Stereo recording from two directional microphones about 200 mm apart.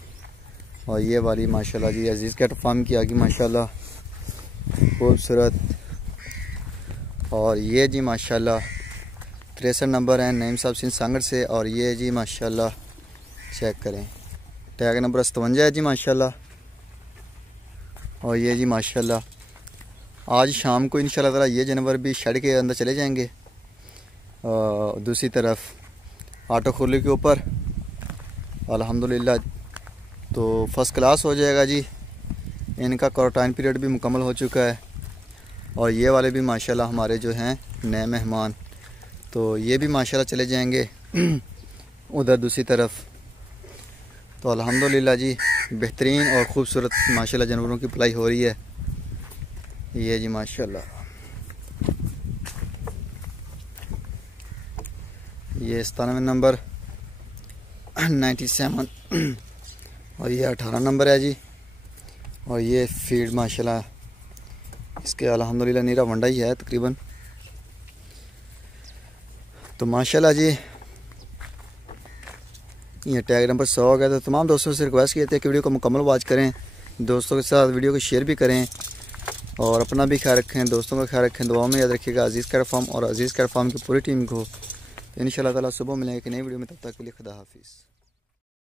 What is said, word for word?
और ये वाली माशाल्लाह जी अजीज़ कैट फार्म की आ गई माशाल्लाह खूबसूरत। और ये जी माशाल्लाह तिरसठ नंबर है नईम साहब सिंह सांगड़ से। और ये जी माशाल्लाह चेक करें टैग नंबर सतवंजा है जी माशाल्लाह। और ये जी माशाल्लाह आज शाम को इंशाल्लाह ताला ये जानवर भी शेड के अंदर चले जाएंगे दूसरी तरफ आटो खुरली के ऊपर अल्हम्दुलिल्लाह। तो फर्स्ट क्लास हो जाएगा जी। इनका क्वारंटाइन पीरियड भी मुकम्मल हो चुका है। और ये वाले भी माशाल्लाह हमारे जो हैं नए मेहमान, तो ये भी माशाल्लाह चले जाएंगे उधर दूसरी तरफ। तो अल्हम्दुलिल्लाह जी बेहतरीन और ख़ूबसूरत माशाल्लाह जानवरों की पलाई हो रही है। ये जी माशाल्लाह ये सतानवे नंबर नाइन्टी सेवन और ये अठारह नंबर है जी। और ये फील्ड माशाल्लाह इसके अल्हम्दुलिल्लाह नीरा वंडा ही है तकरीबन। तो माशाल्लाह जी ये टैग नंबर सौ हो गया। तो तमाम दोस्तों से रिक्वेस्ट किए थे कि वीडियो को मुकम्मल वॉच करें, दोस्तों के साथ वीडियो को शेयर भी करें और अपना भी ख्याल रखें, दोस्तों का ख्याल रखें। दुआओं में याद रखिएगा अजीज़ कैट फार्म और अजीज़ कैट फार्म की पूरी टीम को। तो इंशाल्लाह ताला सुबह मिलेंगे कि नई वीडियो में, तब तक के लिए खुदा हाफिज़।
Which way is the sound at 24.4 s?
10° right (ahead or behind).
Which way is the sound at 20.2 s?
5° right (ahead or behind).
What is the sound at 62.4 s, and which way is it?
Speech, centre (ahead or behind).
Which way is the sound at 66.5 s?
Centre (ahead or behind).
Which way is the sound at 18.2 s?
5° right (ahead or behind).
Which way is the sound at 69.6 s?
5° right (ahead or behind).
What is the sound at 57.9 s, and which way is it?
Speech, 5° left (ahead or behind).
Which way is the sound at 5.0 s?
15° left (ahead or behind).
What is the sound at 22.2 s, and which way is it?
Speech, centre (ahead or behind).